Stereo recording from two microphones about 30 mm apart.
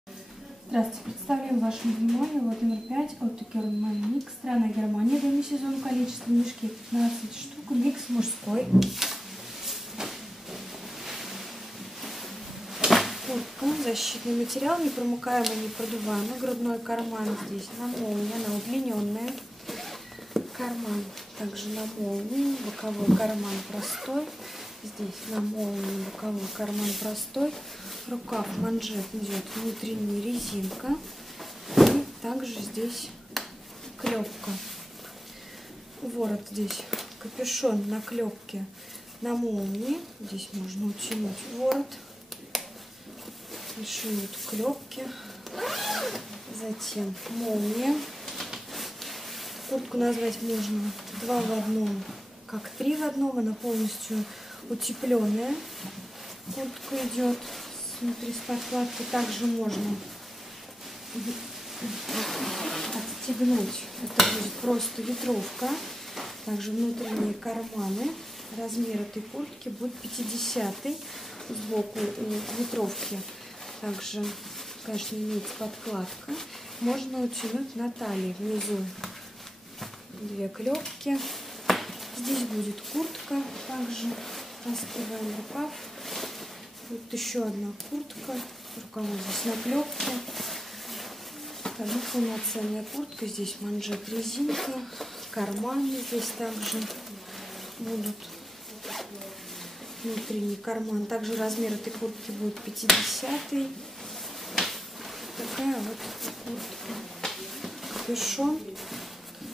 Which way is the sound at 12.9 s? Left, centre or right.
Centre.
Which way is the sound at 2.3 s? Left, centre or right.
Centre.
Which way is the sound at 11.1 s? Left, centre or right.
Centre.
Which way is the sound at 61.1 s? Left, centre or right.
Centre.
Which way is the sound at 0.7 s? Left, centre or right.
Centre.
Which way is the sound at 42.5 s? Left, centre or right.
Centre.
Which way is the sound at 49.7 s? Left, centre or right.
Centre.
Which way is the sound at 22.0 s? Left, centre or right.
Centre.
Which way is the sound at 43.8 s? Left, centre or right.
Centre.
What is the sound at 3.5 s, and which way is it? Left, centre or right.
Speech, centre.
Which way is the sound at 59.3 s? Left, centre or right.
Centre.